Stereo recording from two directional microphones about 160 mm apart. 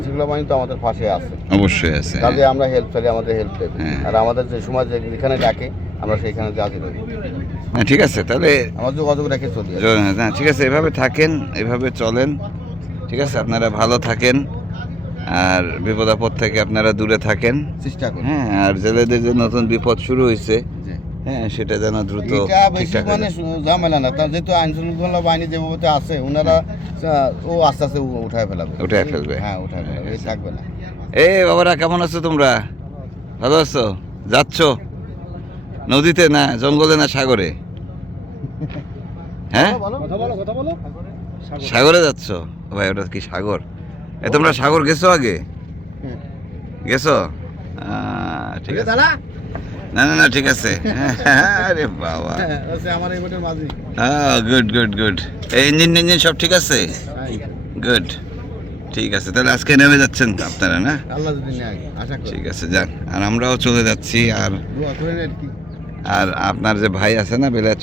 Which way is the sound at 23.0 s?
85° left.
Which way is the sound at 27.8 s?
55° left (ahead or behind).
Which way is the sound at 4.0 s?
20° left (ahead or behind).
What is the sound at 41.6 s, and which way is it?
Speech, 5° right (ahead or behind).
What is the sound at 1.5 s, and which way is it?
Speech, centre (ahead or behind).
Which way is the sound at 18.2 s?
15° right (ahead or behind).